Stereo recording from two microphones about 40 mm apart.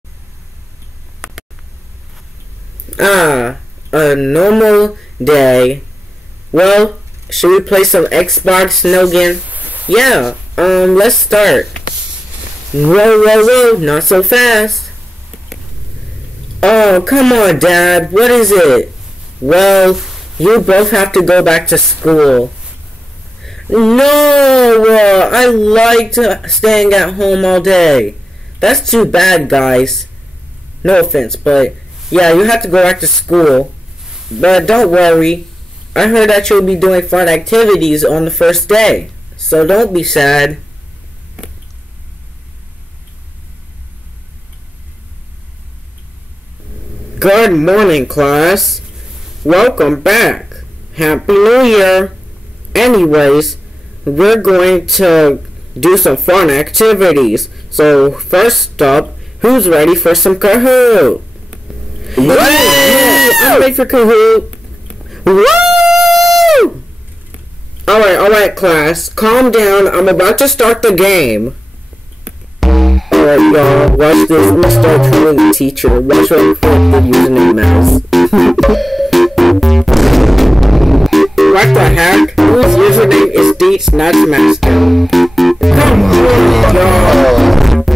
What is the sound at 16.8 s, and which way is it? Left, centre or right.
Speech, centre.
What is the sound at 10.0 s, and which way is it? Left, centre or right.
Speech, centre.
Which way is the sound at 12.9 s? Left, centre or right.
Centre.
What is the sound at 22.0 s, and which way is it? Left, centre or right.
A man's voice, centre.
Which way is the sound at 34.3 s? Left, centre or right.
Centre.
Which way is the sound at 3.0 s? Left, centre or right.
Centre.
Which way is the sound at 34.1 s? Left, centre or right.
Centre.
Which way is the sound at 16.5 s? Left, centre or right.
Centre.